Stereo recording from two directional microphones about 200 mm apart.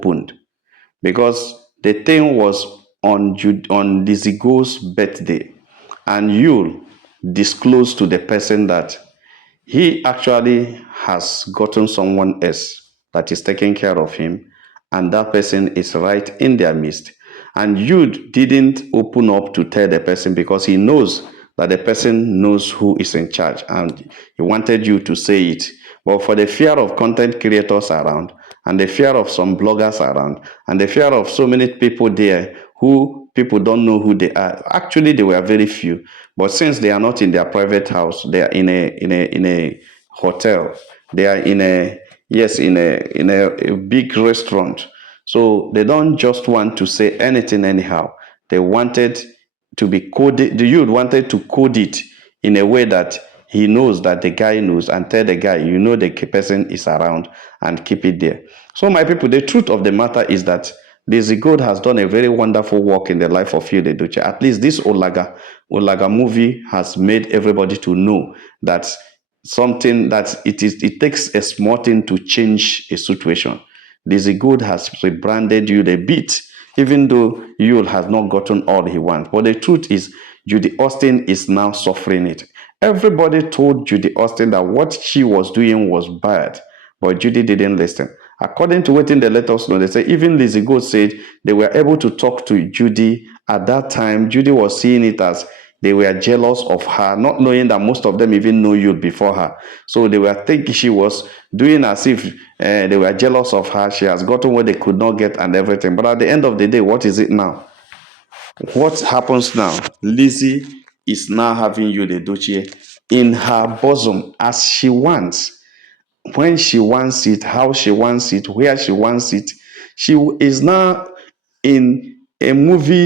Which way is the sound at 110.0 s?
10° right (ahead or behind).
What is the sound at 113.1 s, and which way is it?
Speech, 30° right (ahead or behind).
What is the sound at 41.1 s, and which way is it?
A man's voice, 45° right (ahead or behind).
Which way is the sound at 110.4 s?
40° right (ahead or behind).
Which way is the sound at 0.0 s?
45° right (ahead or behind).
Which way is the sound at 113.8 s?
45° right (ahead or behind).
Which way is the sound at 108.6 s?
45° right (ahead or behind).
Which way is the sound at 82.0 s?
45° right (ahead or behind).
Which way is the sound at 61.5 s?
45° right (ahead or behind).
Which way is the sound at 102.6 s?
50° right (ahead or behind).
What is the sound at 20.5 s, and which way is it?
Speech, 45° right (ahead or behind).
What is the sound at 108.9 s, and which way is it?
Speech, 25° right (ahead or behind).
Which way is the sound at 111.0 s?
15° right (ahead or behind).